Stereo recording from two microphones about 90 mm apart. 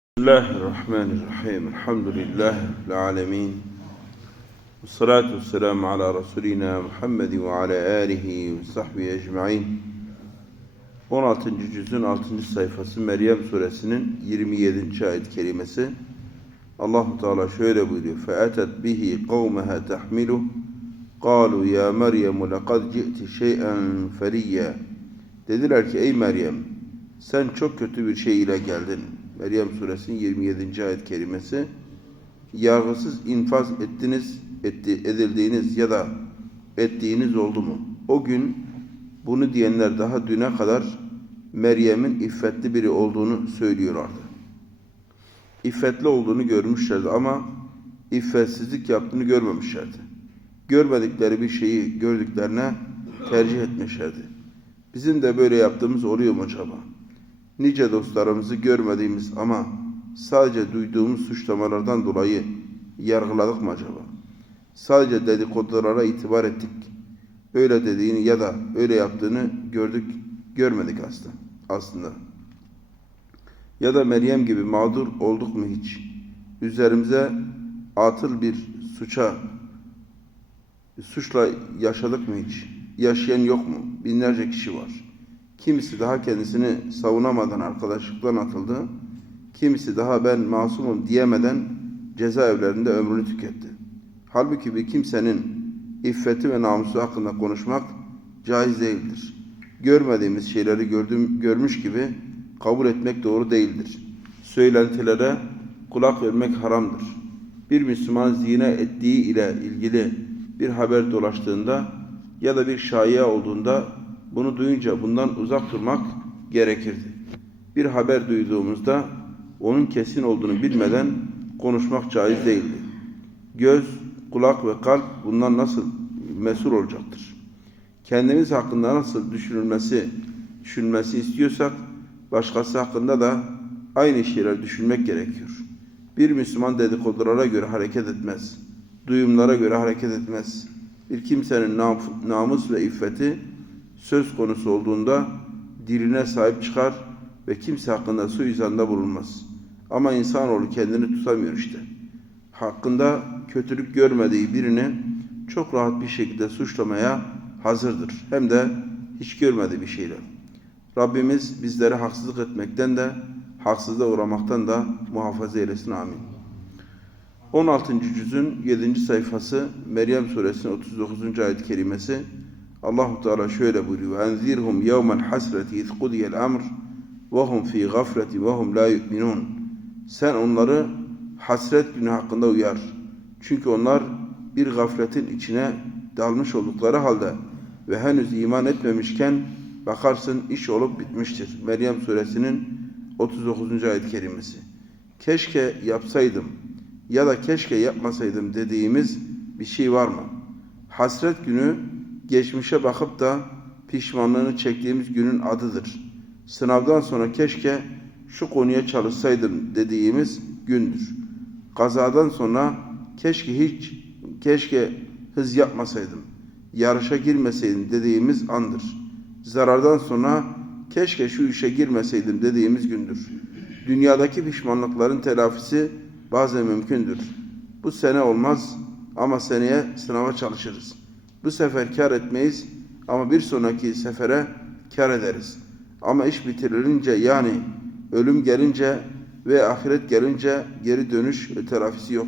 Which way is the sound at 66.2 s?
40° right (ahead or behind).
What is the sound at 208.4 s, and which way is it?
A man's voice, 25° right (ahead or behind).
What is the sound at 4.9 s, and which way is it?
A man's voice, 30° right (ahead or behind).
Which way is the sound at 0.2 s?
20° right (ahead or behind).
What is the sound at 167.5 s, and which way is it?
A man's voice, 35° right (ahead or behind).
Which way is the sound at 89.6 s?
35° right (ahead or behind).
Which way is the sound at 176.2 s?
40° right (ahead or behind).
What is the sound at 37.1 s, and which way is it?
A man's voice, 30° right (ahead or behind).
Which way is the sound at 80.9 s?
35° right (ahead or behind).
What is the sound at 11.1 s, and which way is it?
A man's voice, 35° right (ahead or behind).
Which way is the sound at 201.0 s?
40° right (ahead or behind).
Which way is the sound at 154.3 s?
40° right (ahead or behind).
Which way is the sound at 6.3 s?
35° right (ahead or behind).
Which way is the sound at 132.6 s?
35° right (ahead or behind).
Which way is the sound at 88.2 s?
40° right (ahead or behind).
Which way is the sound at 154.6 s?
25° right (ahead or behind).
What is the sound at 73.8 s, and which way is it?
A man's voice, 40° right (ahead or behind).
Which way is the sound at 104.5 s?
30° right (ahead or behind).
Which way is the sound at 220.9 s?
40° right (ahead or behind).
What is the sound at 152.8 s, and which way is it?
A man's voice, 25° right (ahead or behind).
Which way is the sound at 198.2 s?
40° right (ahead or behind).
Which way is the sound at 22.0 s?
35° right (ahead or behind).